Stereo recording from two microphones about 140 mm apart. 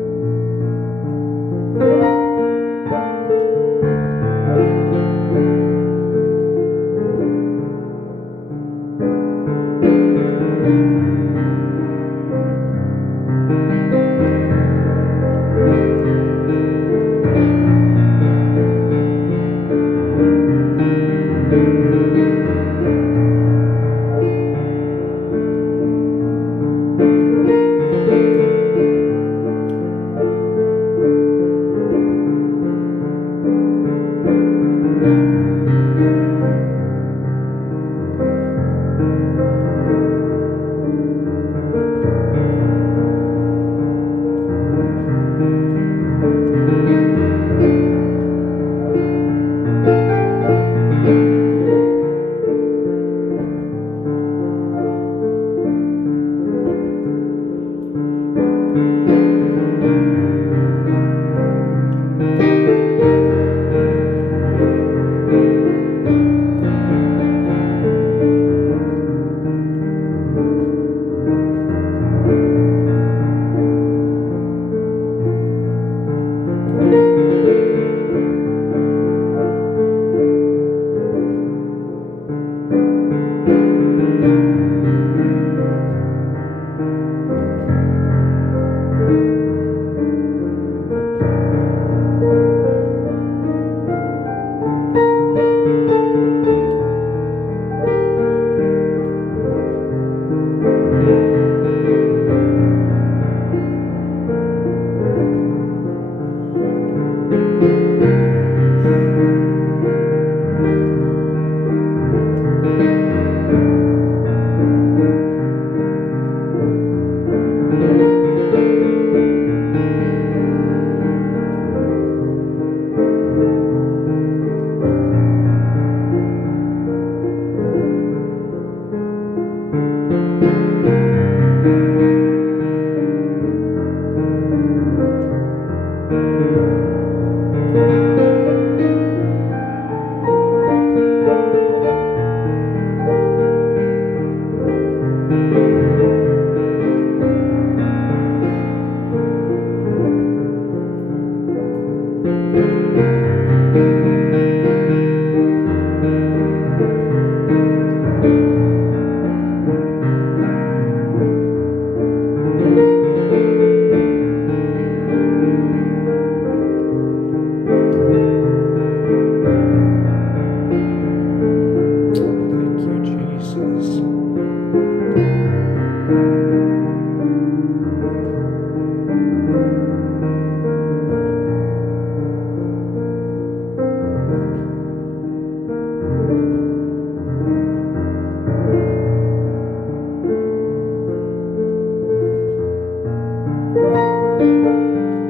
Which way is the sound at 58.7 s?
40° left (ahead or behind).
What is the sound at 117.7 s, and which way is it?
Music, 40° left (ahead or behind).